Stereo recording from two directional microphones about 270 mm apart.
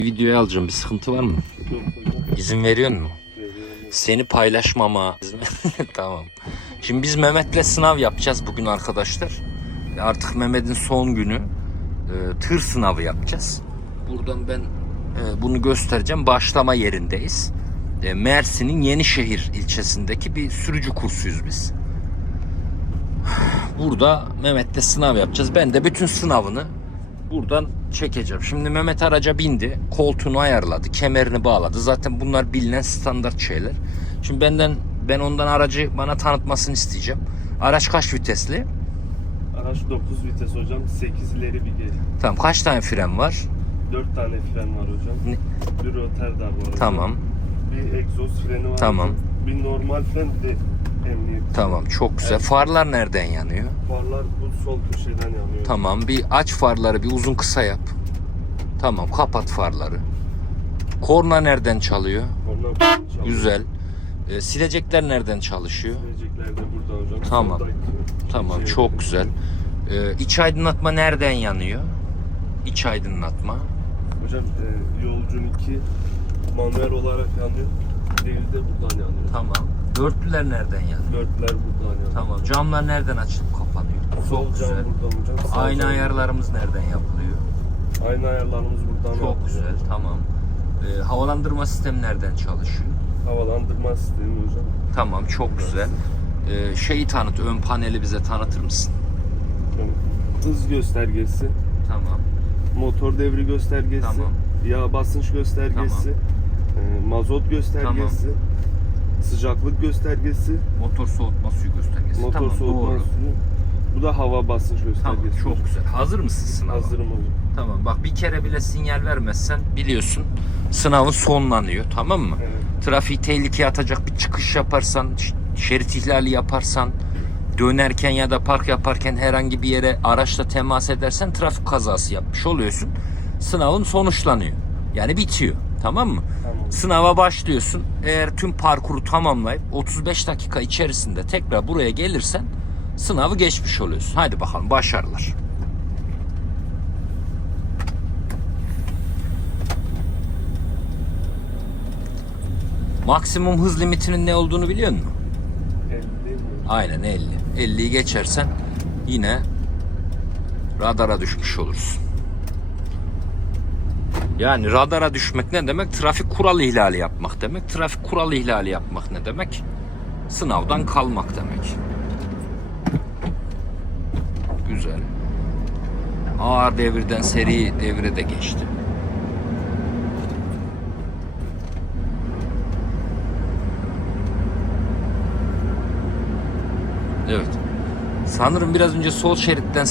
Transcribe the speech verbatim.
Videoya alacağım. Bir sıkıntı var mı? Yok. İzin veriyor musun? Seni paylaşmama. Tamam. Şimdi biz Mehmet'le sınav yapacağız bugün arkadaşlar. Artık Mehmet'in son günü. E, tır sınavı yapacağız. Buradan ben e, bunu göstereceğim. Başlama yerindeyiz. E, Mersin'in Yenişehir ilçesindeki bir sürücü kursuyuz biz. Burada Mehmet'le sınav yapacağız. Ben de bütün sınavını buradan çekeceğim. Şimdi Mehmet araca bindi. Koltuğunu ayarladı. Kemerini bağladı. Zaten bunlar bilinen standart şeyler. Şimdi benden ben ondan aracı bana tanıtmasını isteyeceğim. Araç kaç vitesli? Araç dokuz vites hocam. sekiz ileri bir geri. Tamam. Kaç tane fren var? dört tane fren var hocam. Ne? Bir roter dar var. Tamam. Hocam. Bir egzoz freni var. Tamam. Hocam. Bir normal fren de emniyet. Tamam. Çok güzel. Evet. Farlar nereden yanıyor? Farlar bu sol köşeden yanıyor. Tamam. Bir aç farları, bir uzun kısa yap. Tamam. Kapat farları. Korna nereden çalıyor? Korna çalıyor. Güzel. Ee, silecekler nereden çalışıyor? Silecekler de burada hocam. Tamam. Tamam. Şey çok güzel. Ee, iç aydınlatma nereden yanıyor? İç aydınlatma. Hocam e, yolcun iki manuel olarak yanıyor. Diğeri de buradan yanıyor. Tamam. Dörtlüler nereden yanıyor? Dörtlüler buradan yanıyor. Tamam. Camlar nereden açılıp kapanıyor? Sol cam buradan hocam. Sağ Ayna cam. ayarlarımız nereden yapılıyor? Ayna ayarlarımız buradan Çok yapılıyor. güzel. Tamam. Ee, havalandırma sistemi nereden çalışıyor? Havalandırma sistemi hocam. Tamam. Çok evet. güzel. Ee, şeyi tanıt. Ön paneli bize tanıtır mısın? Hız göstergesi. Tamam. Motor devri göstergesi. Tamam. Yağ basınç göstergesi. Tamam. E, mazot göstergesi. Tamam. Sıcaklık göstergesi. Motor soğutma suyu göstergesi. Motor tamam, soğutma doğru. suyu. Bu da hava basınç göstergesi. Tamam, çok hocam. güzel. Hazır mısın sınava? Hazırım hocam. Tamam. Bak bir kere bile sinyal vermezsen biliyorsun sınavın sonlanıyor. Tamam mı? Evet. Trafiği tehlikeye atacak bir çıkış yaparsan, şerit ihlali yaparsan, dönerken ya da park yaparken herhangi bir yere araçla temas edersen trafik kazası yapmış oluyorsun. Sınavın sonuçlanıyor. Yani bitiyor. Tamam mı? Tamam. Sınava başlıyorsun. Eğer tüm parkuru tamamlayıp otuz beş dakika içerisinde tekrar buraya gelirsen sınavı geçmiş oluyorsun. Hadi bakalım, başarılar. Maksimum hız limitinin ne olduğunu biliyor musun? Aynen elli. elliyi geçersen yine radara düşmüş olursun. Yani radara düşmek ne demek? Trafik kuralı ihlali yapmak demek. Trafik kuralı ihlali yapmak ne demek? Sınavdan kalmak demek. Güzel. Ağır devirden seri devre de geçti. Evet. Sanırım biraz önce sol şeritten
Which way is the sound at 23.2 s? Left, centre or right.
Centre.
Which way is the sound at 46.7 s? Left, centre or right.
Centre.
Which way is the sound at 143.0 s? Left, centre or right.
Centre.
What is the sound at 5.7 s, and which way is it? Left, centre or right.
Speech, centre.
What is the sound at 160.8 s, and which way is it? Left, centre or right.
Speech, centre.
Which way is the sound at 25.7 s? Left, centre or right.
Centre.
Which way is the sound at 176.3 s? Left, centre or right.
Centre.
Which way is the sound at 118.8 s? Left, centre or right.
Centre.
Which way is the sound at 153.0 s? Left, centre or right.
Centre.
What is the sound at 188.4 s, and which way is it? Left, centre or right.
A man's voice, centre.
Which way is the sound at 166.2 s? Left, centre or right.
Centre.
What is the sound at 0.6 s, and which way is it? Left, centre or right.
Speech, centre.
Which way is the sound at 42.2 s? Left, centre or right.
Centre.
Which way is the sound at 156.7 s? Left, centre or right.
Centre.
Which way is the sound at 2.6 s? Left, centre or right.
Centre.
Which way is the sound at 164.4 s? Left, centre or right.
Centre.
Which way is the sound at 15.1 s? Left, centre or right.
Centre.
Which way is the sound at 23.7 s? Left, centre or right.
Centre.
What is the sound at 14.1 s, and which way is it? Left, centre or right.
A man's voice, centre.